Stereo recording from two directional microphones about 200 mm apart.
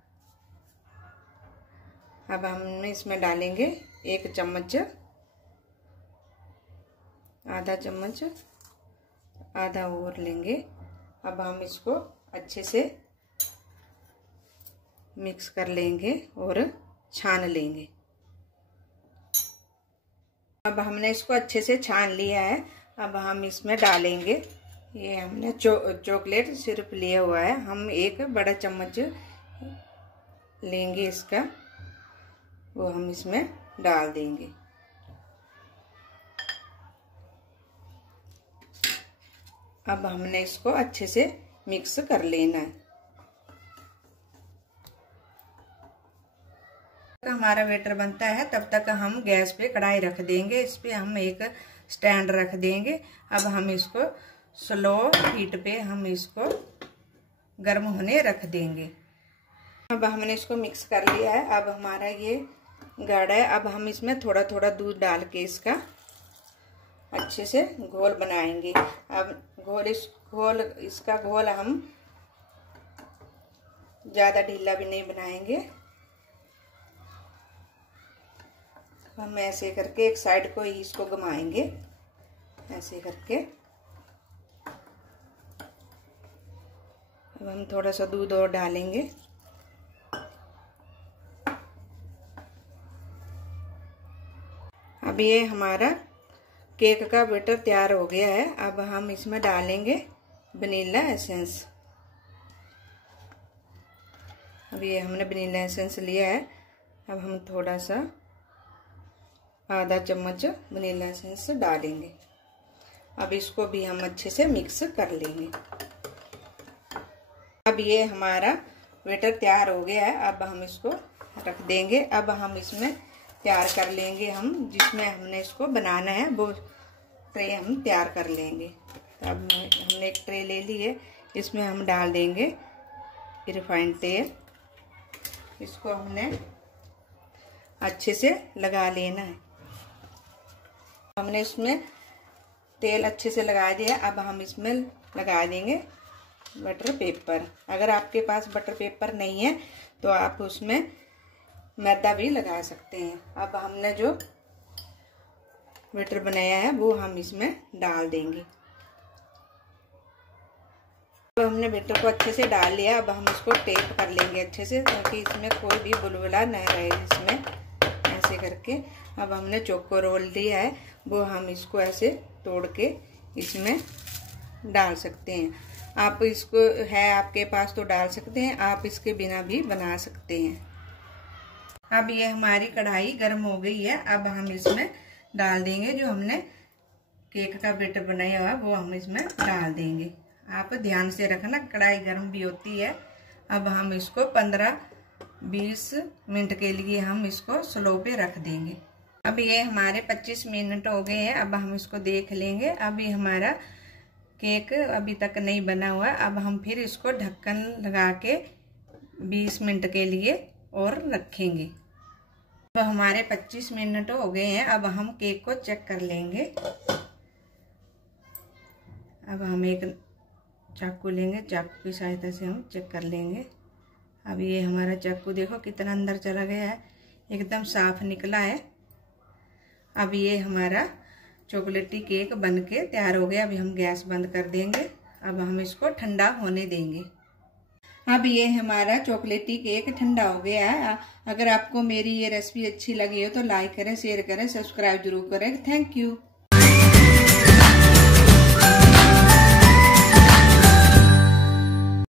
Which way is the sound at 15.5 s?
45° left (ahead or behind).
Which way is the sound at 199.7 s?
45° right (ahead or behind).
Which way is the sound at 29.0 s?
45° left (ahead or behind).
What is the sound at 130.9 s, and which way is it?
Speech, 40° left (ahead or behind).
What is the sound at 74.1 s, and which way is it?
Speech, 35° left (ahead or behind).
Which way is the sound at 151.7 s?
40° left (ahead or behind).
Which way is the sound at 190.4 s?
45° right (ahead or behind).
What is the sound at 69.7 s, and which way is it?
Speech, 35° left (ahead or behind).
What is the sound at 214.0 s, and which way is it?
Speech, 45° right (ahead or behind).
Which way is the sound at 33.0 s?
45° left (ahead or behind).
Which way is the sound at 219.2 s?
45° right (ahead or behind).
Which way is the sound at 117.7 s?
35° left (ahead or behind).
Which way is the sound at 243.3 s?
35° left (ahead or behind).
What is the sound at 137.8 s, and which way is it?
A woman's voice, 45° left (ahead or behind).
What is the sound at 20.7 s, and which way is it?
A woman's voice, 45° left (ahead or behind).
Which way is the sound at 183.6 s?
45° right (ahead or behind).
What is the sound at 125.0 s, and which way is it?
Speech, 40° left (ahead or behind).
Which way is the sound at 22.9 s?
45° left (ahead or behind).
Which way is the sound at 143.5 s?
40° left (ahead or behind).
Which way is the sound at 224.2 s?
45° right (ahead or behind).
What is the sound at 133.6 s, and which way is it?
Speech, 45° left (ahead or behind).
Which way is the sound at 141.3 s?
30° left (ahead or behind).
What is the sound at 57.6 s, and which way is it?
Speech, 45° right (ahead or behind).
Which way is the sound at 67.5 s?
35° left (ahead or behind).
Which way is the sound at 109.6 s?
45° left (ahead or behind).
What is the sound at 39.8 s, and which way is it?
A woman's voice, 45° left (ahead or behind).